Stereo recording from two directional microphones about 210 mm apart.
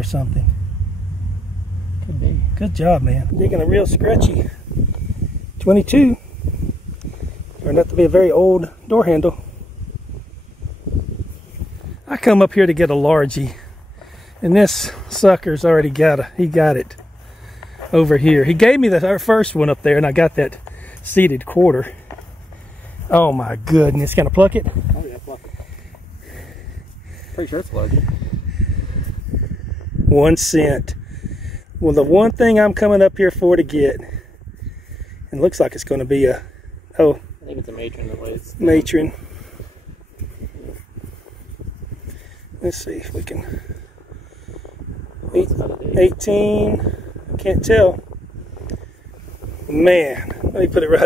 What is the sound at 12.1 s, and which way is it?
Speech, centre (ahead or behind).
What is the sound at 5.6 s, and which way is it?
Speech, 5° left (ahead or behind).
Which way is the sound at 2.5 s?
Centre (ahead or behind).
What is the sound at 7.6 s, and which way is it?
Speech, centre (ahead or behind).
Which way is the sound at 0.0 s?
Centre (ahead or behind).